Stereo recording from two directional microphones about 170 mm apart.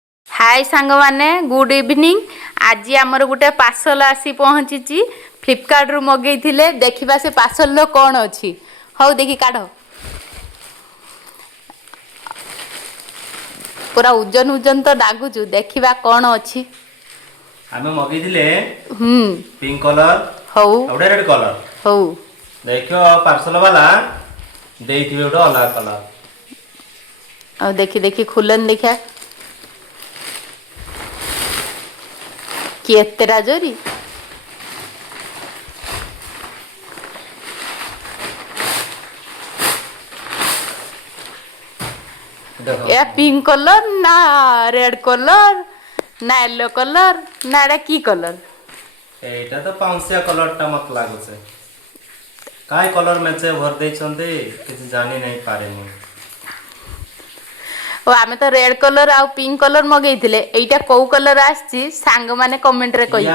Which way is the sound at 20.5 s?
25° left (ahead or behind).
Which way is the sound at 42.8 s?
25° left (ahead or behind).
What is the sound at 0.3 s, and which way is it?
A woman's voice, centre (ahead or behind).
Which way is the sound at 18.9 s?
15° left (ahead or behind).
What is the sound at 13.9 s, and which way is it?
A woman's voice, 30° left (ahead or behind).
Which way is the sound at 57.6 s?
20° left (ahead or behind).